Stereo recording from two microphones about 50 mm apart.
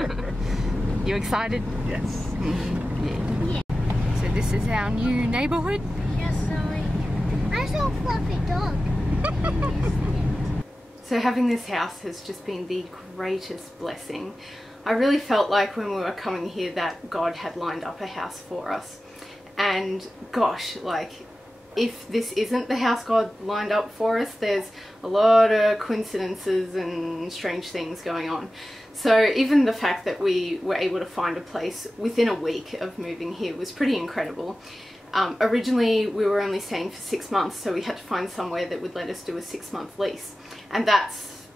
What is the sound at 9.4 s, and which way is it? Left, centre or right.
Speech, right.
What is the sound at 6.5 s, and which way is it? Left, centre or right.
Vehicle, centre.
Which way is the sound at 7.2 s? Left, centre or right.
Centre.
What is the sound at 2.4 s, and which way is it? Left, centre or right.
Speech, centre.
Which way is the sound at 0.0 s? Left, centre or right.
Centre.